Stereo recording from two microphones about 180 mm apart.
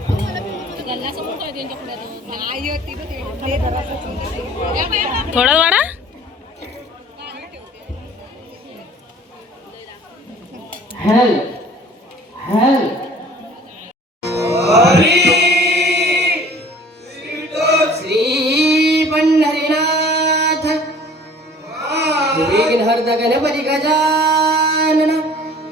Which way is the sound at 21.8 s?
70° right (ahead or behind).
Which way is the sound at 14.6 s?
65° right (ahead or behind).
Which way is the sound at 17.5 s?
65° right (ahead or behind).